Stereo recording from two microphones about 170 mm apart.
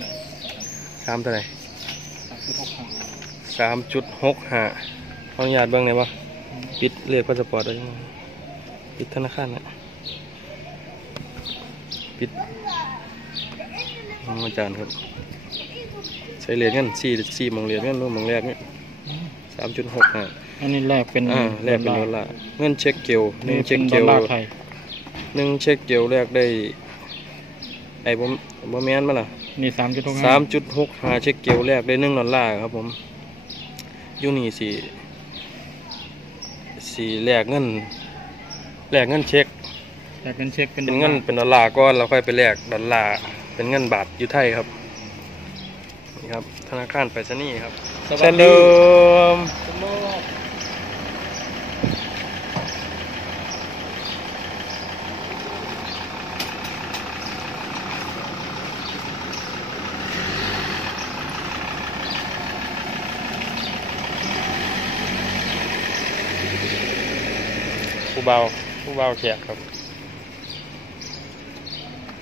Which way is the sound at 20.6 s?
50° right (ahead or behind).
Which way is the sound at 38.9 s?
5° right (ahead or behind).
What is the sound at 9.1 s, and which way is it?
Speech, 30° right (ahead or behind).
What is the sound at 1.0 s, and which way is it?
Speech, 10° right (ahead or behind).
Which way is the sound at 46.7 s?
5° right (ahead or behind).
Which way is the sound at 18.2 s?
5° left (ahead or behind).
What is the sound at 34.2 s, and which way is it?
Speech, centre (ahead or behind).